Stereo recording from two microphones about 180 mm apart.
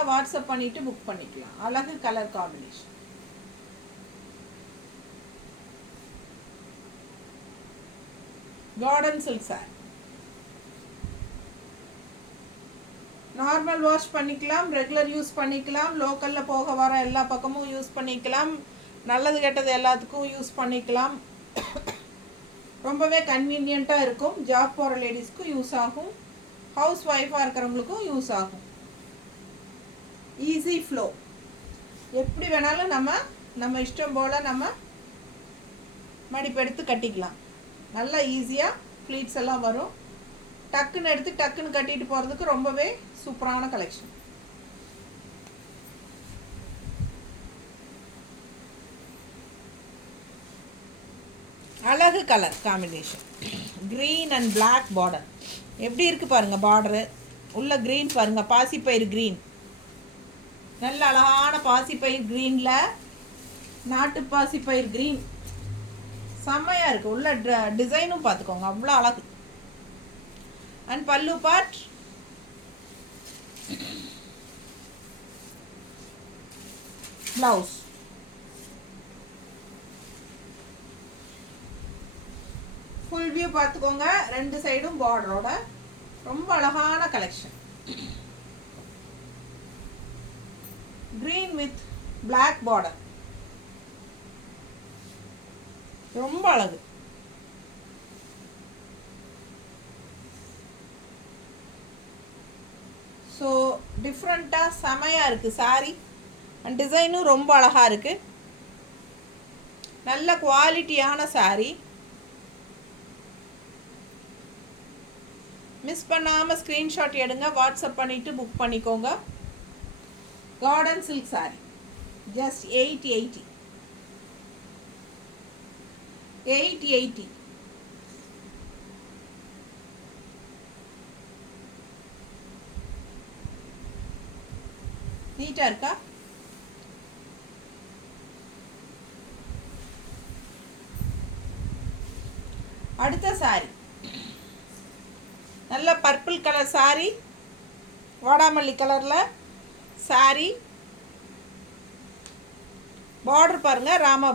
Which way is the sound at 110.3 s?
40° right (ahead or behind).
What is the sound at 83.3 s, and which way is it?
A woman's voice, 20° right (ahead or behind).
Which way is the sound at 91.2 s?
25° right (ahead or behind).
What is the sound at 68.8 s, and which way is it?
A woman's voice, 40° right (ahead or behind).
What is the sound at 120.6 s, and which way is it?
A woman's voice, 25° right (ahead or behind).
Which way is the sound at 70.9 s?
35° right (ahead or behind).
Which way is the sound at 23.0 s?
25° right (ahead or behind).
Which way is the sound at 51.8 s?
45° right (ahead or behind).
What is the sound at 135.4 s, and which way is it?
A woman's voice, 25° right (ahead or behind).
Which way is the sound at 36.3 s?
35° right (ahead or behind).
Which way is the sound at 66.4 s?
25° right (ahead or behind).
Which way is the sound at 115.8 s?
45° right (ahead or behind).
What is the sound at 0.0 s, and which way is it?
A woman's voice, 30° right (ahead or behind).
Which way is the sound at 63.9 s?
25° right (ahead or behind).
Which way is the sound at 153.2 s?
35° right (ahead or behind).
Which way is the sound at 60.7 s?
35° right (ahead or behind).